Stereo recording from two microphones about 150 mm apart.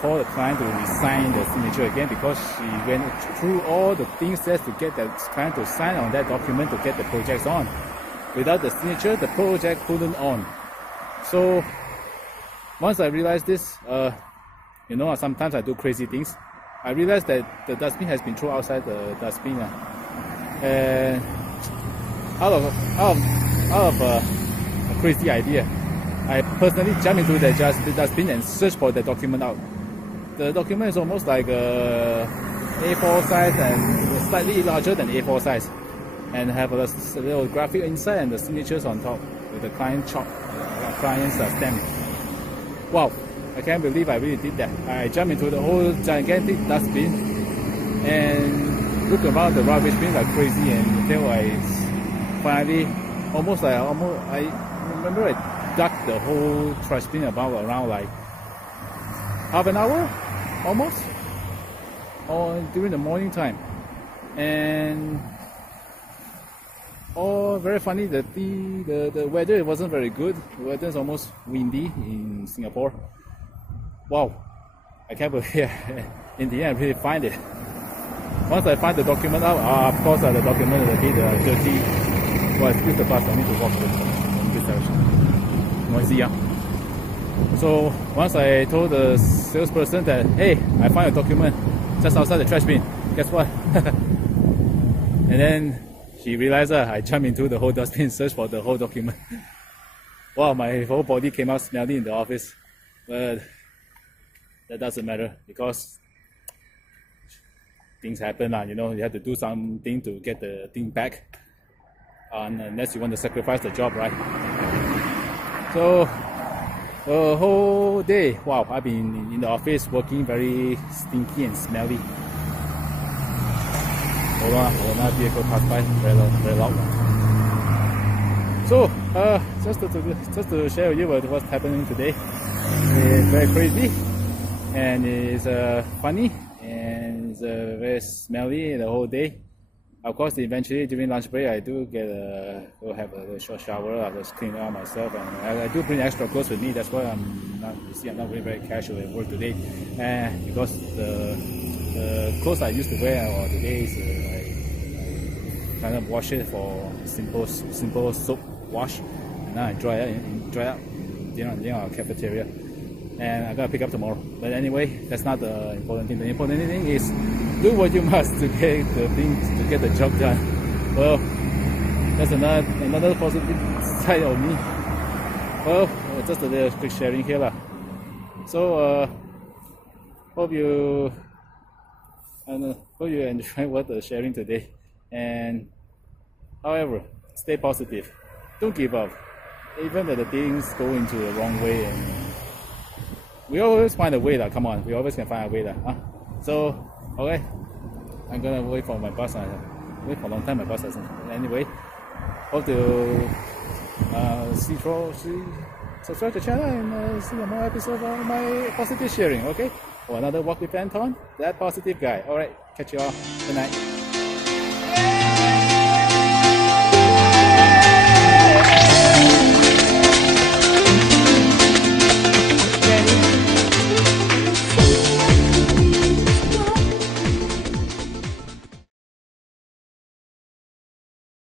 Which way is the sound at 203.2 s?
70° left (ahead or behind).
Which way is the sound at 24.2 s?
75° left (ahead or behind).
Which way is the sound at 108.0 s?
Centre (ahead or behind).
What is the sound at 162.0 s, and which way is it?
Speech, 90° left.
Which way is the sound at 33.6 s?
65° left (ahead or behind).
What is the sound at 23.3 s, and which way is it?
Vehicle, 70° left (ahead or behind).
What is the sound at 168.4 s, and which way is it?
Speech, 90° left.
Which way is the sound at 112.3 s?
Centre (ahead or behind).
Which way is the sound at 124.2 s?
70° left (ahead or behind).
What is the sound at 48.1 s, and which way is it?
Speech, 85° left.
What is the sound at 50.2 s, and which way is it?
Speech, 70° left (ahead or behind).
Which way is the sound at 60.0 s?
65° left (ahead or behind).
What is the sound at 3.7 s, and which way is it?
Speech, 10° left (ahead or behind).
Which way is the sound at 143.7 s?
5° left (ahead or behind).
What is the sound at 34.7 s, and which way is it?
Speech, centre (ahead or behind).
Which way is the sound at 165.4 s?
80° left.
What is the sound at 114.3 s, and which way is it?
Vehicle, 75° right (ahead or behind).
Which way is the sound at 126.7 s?
70° left (ahead or behind).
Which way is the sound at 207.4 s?
10° left (ahead or behind).